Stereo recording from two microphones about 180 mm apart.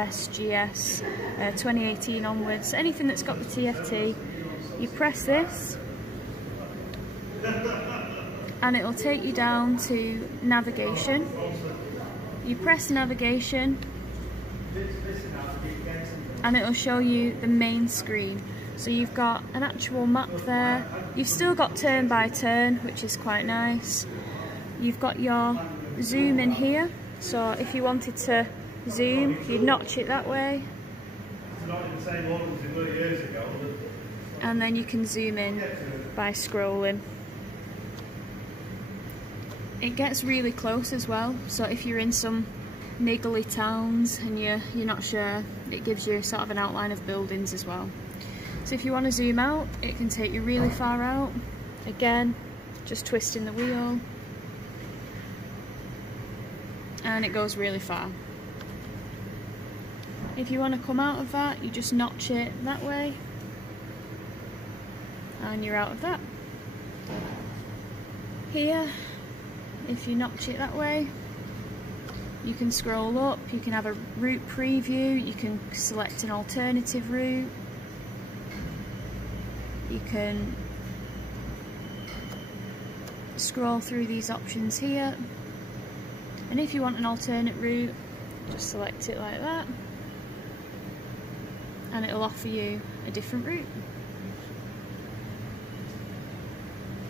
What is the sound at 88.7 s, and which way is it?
Speech, 20° left (ahead or behind).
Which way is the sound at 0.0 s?
15° left (ahead or behind).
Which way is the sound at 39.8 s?
15° left (ahead or behind).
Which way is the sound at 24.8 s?
15° left (ahead or behind).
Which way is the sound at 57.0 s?
20° left (ahead or behind).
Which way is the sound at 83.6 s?
15° left (ahead or behind).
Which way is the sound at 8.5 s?
15° left (ahead or behind).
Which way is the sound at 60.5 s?
25° left (ahead or behind).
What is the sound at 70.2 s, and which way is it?
A woman's voice, 20° left (ahead or behind).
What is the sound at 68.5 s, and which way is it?
A woman's voice, 20° left (ahead or behind).